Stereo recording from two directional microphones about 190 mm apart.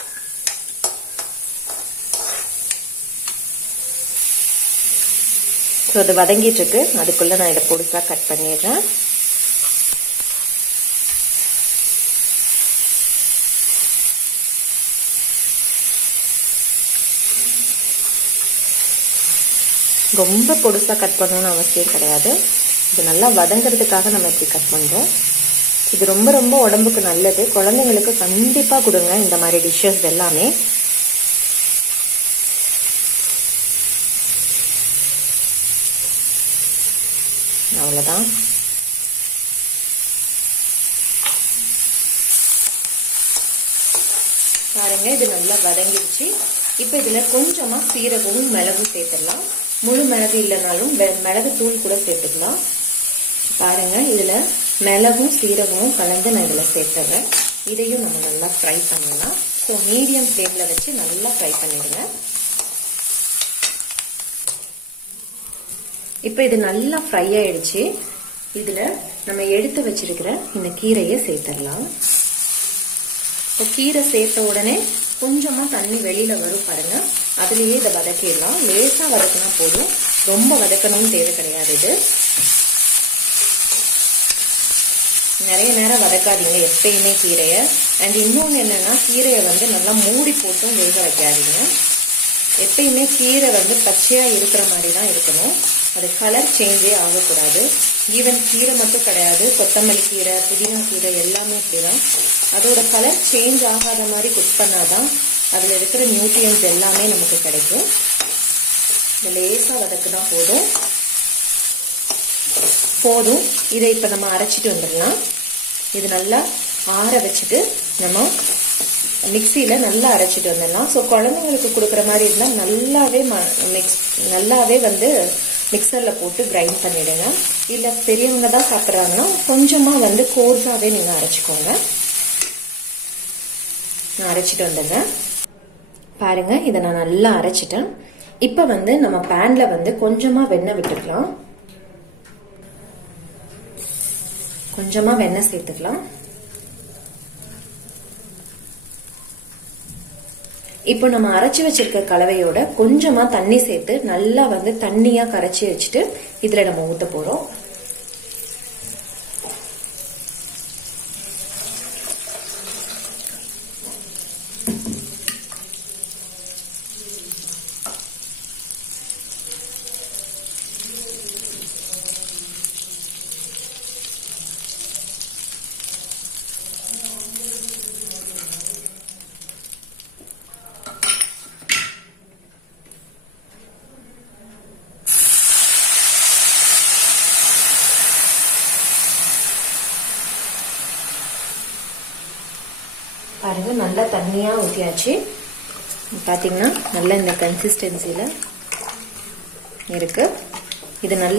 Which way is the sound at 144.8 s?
45° right (ahead or behind).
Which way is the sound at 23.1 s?
15° left (ahead or behind).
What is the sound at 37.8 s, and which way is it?
Speech, centre (ahead or behind).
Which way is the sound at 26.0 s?
15° left (ahead or behind).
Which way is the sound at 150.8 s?
50° right (ahead or behind).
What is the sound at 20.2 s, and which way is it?
Speech, centre (ahead or behind).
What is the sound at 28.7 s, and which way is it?
Speech, centre (ahead or behind).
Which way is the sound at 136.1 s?
45° right (ahead or behind).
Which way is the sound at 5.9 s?
Centre (ahead or behind).